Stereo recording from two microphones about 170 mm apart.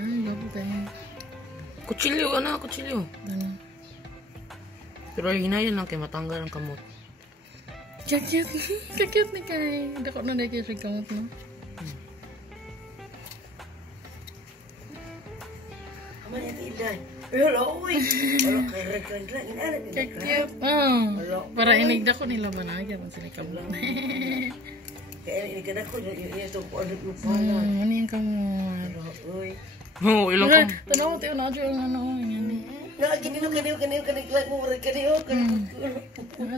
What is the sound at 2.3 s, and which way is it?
Speech, 20° right (ahead or behind).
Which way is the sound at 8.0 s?
70° right (ahead or behind).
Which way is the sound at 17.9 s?
60° right (ahead or behind).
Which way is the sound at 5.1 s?
15° right (ahead or behind).